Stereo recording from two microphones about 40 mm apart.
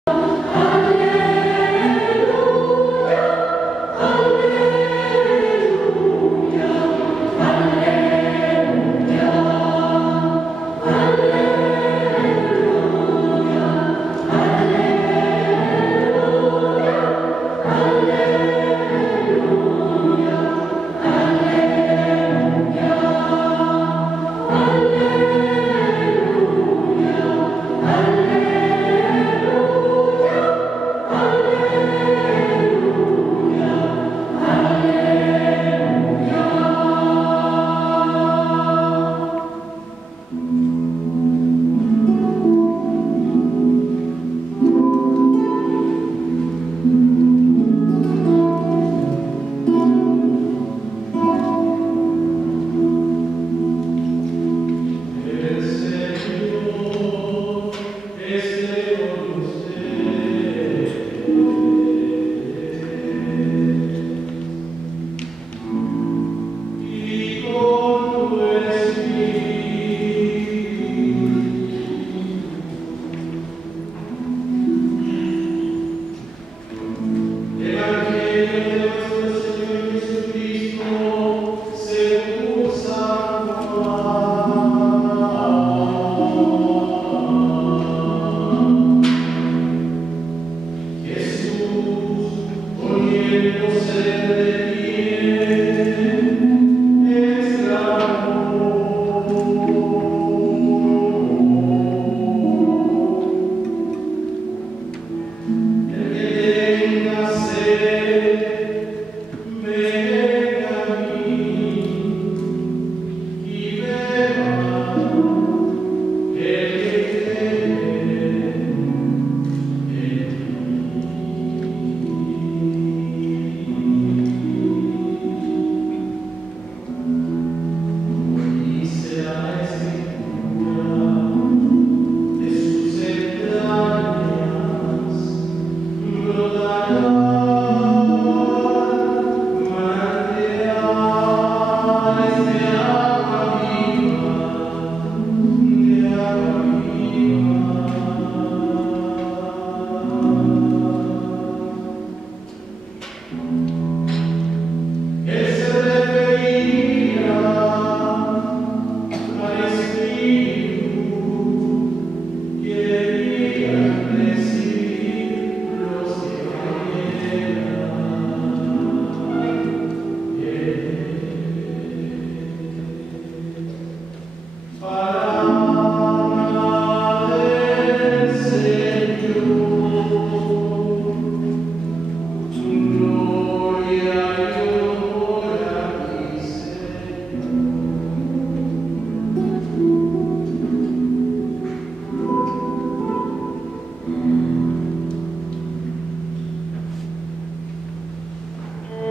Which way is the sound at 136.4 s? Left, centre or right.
Centre.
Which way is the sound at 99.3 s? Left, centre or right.
Centre.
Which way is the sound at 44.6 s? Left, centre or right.
Centre.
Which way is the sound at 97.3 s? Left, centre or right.
Centre.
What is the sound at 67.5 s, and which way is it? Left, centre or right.
Choir, centre.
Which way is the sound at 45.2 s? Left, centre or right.
Left.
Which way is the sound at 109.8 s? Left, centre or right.
Centre.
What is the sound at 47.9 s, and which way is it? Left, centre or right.
Music, left.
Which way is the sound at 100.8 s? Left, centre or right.
Centre.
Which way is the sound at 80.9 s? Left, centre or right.
Centre.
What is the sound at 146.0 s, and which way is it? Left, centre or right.
Music, centre.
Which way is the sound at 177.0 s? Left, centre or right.
Centre.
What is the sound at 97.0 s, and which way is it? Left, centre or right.
Music, left.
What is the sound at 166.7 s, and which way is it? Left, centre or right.
Music, centre.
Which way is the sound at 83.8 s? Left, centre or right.
Centre.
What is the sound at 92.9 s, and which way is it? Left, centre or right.
Music, centre.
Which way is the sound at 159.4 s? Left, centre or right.
Centre.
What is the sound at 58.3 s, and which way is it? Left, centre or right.
Mantra, centre.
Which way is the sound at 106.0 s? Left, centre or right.
Centre.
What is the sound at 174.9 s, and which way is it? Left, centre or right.
Music, centre.